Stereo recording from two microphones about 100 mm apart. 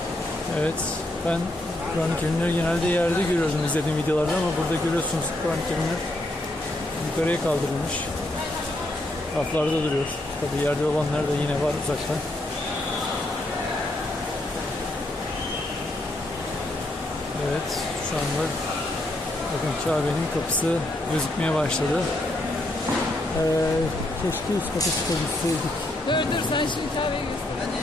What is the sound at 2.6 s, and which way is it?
Speech, 15° left (ahead or behind).